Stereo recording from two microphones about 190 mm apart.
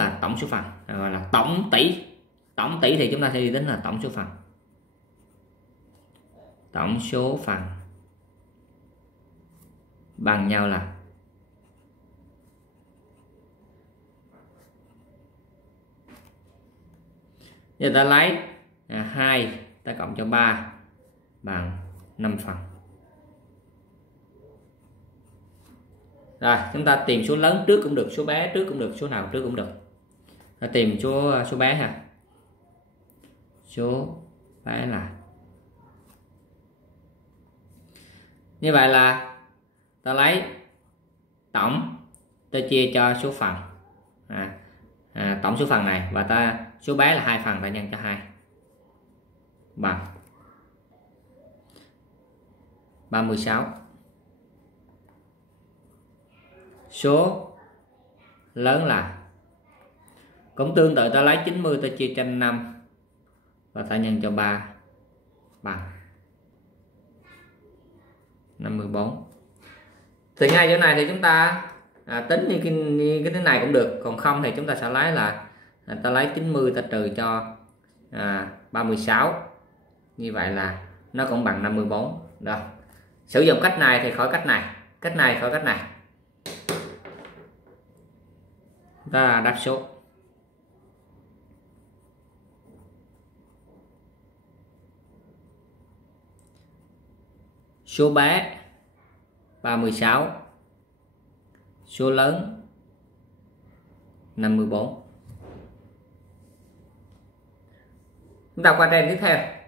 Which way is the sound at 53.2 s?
30° left (ahead or behind).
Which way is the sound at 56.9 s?
40° left (ahead or behind).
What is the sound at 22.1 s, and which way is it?
A man's voice, 35° left (ahead or behind).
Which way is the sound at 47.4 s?
35° left (ahead or behind).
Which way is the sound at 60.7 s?
40° left (ahead or behind).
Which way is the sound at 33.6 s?
40° left (ahead or behind).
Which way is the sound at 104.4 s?
25° left (ahead or behind).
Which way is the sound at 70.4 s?
15° left (ahead or behind).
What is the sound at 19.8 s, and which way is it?
Speech, 40° left (ahead or behind).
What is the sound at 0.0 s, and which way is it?
Speech, 40° left (ahead or behind).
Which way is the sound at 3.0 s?
40° left (ahead or behind).